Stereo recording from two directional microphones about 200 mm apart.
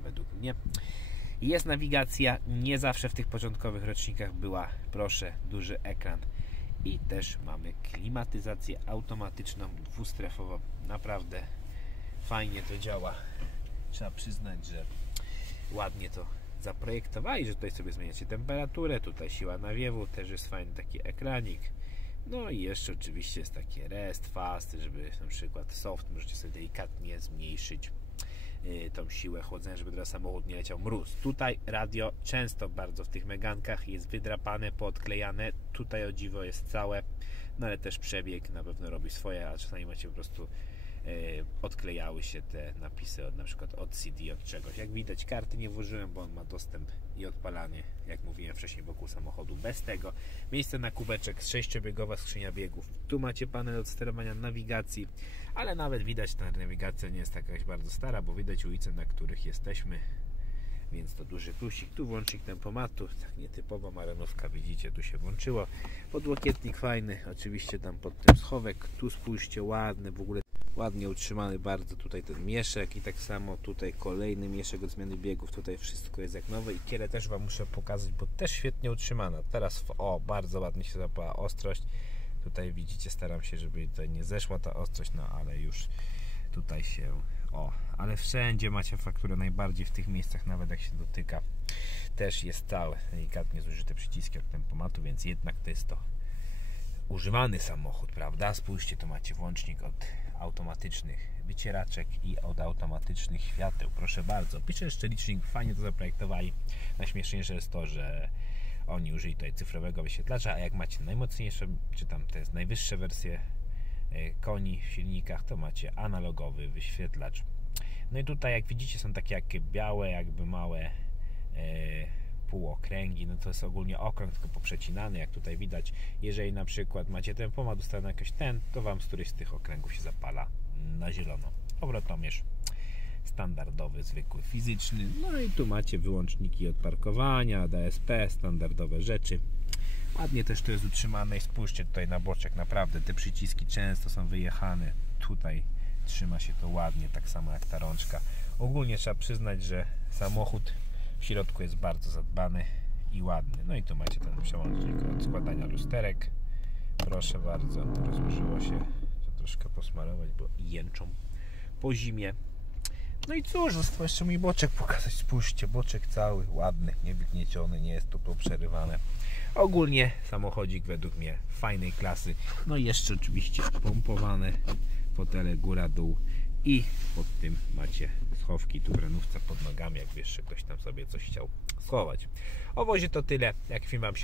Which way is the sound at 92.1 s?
10° left (ahead or behind).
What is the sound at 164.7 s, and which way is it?
Speech, 5° left (ahead or behind).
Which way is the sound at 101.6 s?
15° left (ahead or behind).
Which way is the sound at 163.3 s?
15° left (ahead or behind).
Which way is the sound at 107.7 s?
5° left (ahead or behind).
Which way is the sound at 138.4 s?
5° left (ahead or behind).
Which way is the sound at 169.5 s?
15° left (ahead or behind).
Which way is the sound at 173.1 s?
10° left (ahead or behind).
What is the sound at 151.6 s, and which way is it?
Speech, 5° left (ahead or behind).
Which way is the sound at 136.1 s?
10° left (ahead or behind).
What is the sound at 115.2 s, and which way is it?
Speech, centre (ahead or behind).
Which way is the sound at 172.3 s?
30° left (ahead or behind).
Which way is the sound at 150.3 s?
25° left (ahead or behind).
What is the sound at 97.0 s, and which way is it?
Speech, 15° left (ahead or behind).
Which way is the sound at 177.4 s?
5° left (ahead or behind).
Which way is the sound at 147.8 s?
10° left (ahead or behind).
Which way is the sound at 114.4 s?
Centre (ahead or behind).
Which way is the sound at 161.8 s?
Centre (ahead or behind).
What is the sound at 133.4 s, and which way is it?
Speech, centre (ahead or behind).